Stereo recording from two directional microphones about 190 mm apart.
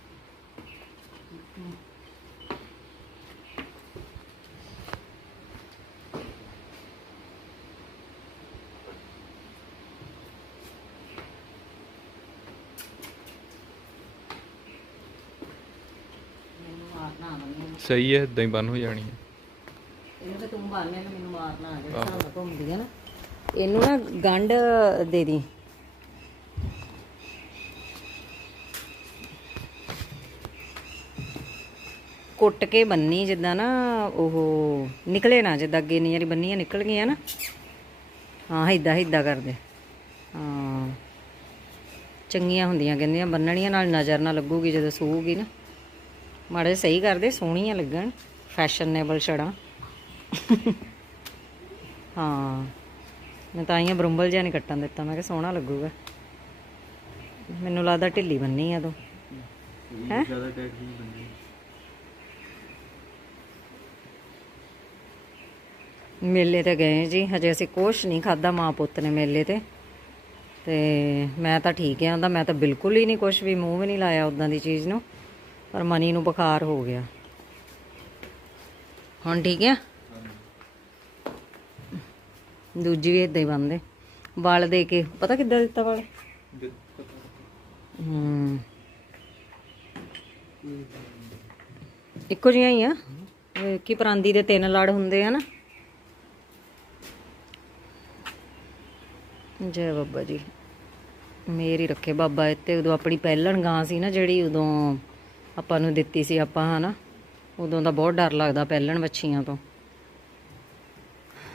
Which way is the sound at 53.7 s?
5° left (ahead or behind).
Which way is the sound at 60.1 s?
5° left (ahead or behind).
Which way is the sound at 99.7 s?
5° left (ahead or behind).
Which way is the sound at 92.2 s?
15° left (ahead or behind).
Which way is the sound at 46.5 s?
5° left (ahead or behind).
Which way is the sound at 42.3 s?
5° left (ahead or behind).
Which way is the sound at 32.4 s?
5° left (ahead or behind).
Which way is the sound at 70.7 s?
5° left (ahead or behind).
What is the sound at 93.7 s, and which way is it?
Speech, 30° left (ahead or behind).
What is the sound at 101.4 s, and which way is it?
Speech, 5° left (ahead or behind).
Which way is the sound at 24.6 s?
5° right (ahead or behind).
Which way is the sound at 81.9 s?
10° left (ahead or behind).